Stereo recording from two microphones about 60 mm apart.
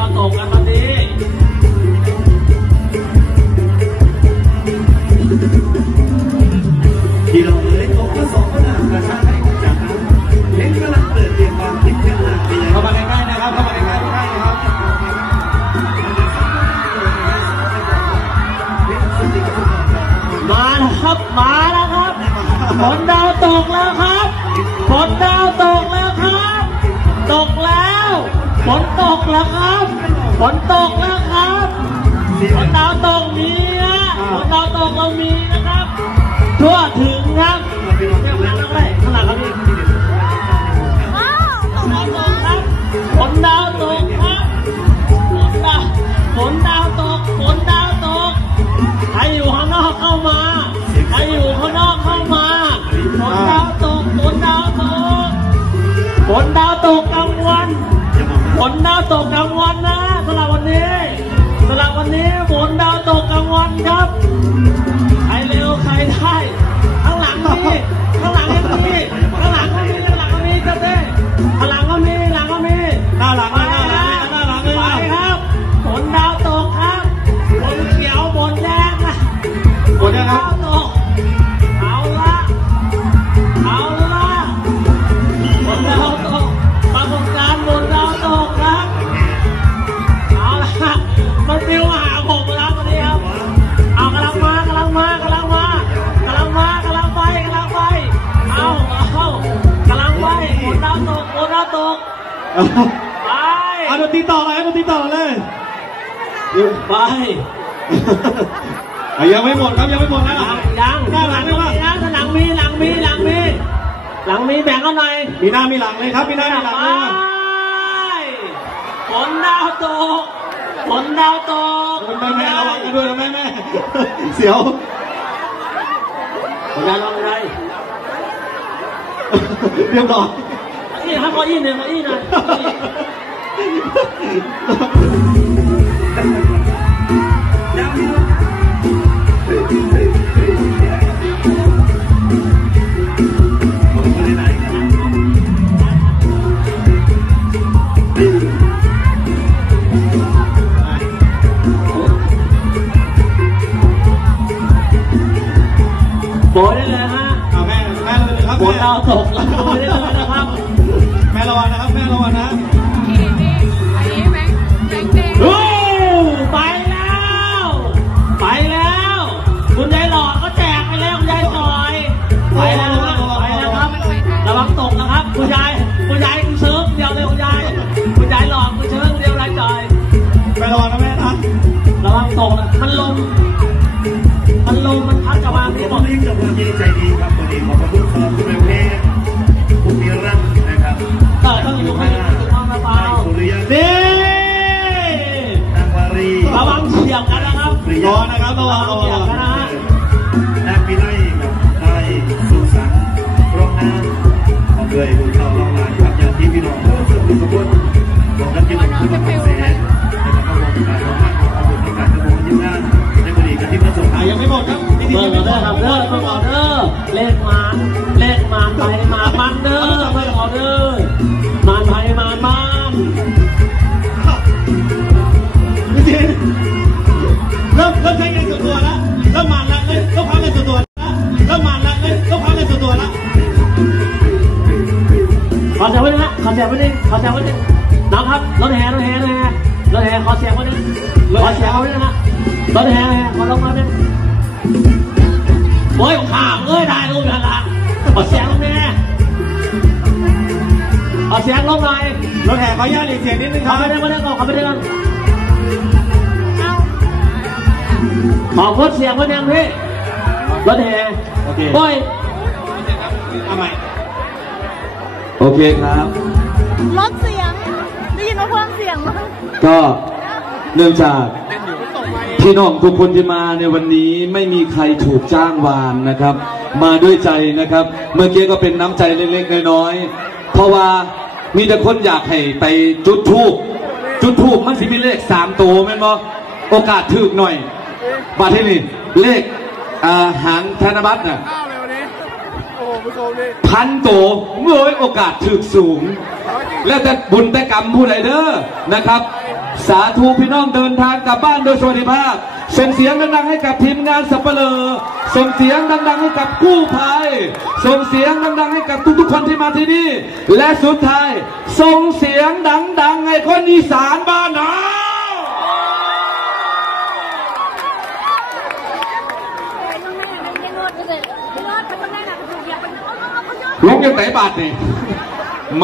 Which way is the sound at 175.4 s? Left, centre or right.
Right.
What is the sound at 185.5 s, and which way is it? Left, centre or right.
Music, right.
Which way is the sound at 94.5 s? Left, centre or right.
Right.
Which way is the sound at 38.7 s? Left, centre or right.
Right.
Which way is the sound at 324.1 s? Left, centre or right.
Right.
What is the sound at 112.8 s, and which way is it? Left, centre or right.
Music, right.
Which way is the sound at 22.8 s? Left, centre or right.
Right.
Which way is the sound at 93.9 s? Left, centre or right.
Right.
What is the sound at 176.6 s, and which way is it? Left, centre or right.
Music, right.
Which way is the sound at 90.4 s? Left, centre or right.
Right.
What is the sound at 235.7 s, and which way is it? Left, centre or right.
Music, right.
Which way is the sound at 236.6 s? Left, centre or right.
Right.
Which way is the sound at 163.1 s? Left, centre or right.
Centre.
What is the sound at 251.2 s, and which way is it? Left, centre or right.
A man's voice, right.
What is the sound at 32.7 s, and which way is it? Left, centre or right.
Speech, right.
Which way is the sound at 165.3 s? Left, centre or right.
Right.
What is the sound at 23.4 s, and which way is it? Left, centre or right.
Speech, right.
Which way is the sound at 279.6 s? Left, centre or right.
Right.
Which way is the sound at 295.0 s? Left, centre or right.
Right.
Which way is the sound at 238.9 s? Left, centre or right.
Right.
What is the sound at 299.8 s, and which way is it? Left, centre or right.
A man's voice, right.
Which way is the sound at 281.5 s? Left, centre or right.
Right.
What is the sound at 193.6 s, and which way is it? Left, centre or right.
Music, right.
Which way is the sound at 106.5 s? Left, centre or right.
Centre.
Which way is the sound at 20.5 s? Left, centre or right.
Right.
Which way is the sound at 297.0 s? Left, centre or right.
Right.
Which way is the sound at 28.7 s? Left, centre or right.
Right.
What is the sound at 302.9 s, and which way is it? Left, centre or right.
A man's voice, right.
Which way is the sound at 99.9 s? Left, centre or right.
Right.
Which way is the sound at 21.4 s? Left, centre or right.
Right.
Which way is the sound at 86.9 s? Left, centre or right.
Right.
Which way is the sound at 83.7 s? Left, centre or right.
Right.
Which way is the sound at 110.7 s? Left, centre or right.
Right.